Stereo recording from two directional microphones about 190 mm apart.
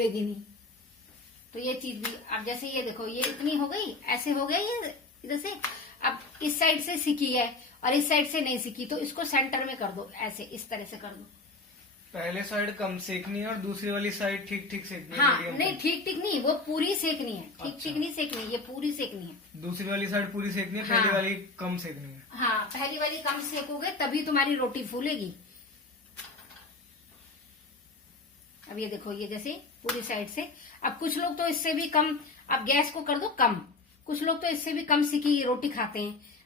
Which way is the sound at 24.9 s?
35° left (ahead or behind).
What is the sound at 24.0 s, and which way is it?
A woman's voice, 55° left (ahead or behind).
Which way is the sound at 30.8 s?
45° left (ahead or behind).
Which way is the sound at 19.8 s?
15° right (ahead or behind).